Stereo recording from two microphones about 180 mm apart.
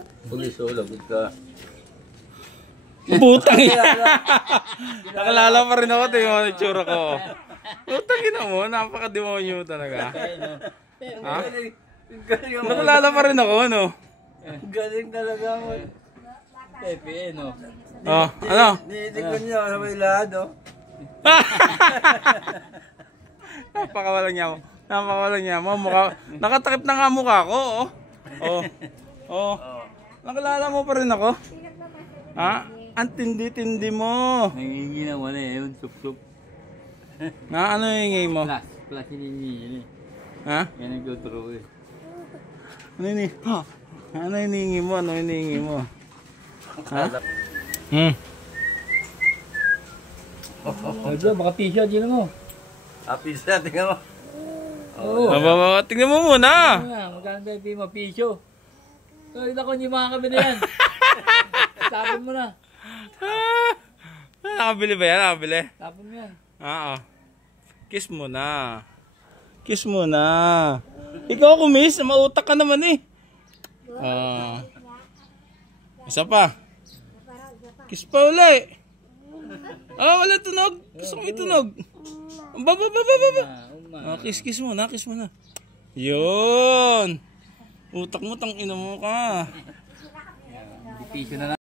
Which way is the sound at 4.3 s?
35° right (ahead or behind).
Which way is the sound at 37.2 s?
15° right (ahead or behind).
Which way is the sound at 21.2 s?
25° right (ahead or behind).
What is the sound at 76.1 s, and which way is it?
Speech, 50° right (ahead or behind).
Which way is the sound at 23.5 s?
15° right (ahead or behind).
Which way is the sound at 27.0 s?
Centre (ahead or behind).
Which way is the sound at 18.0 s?
15° right (ahead or behind).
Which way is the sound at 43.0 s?
Centre (ahead or behind).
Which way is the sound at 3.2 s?
45° right (ahead or behind).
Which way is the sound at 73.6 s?
55° right (ahead or behind).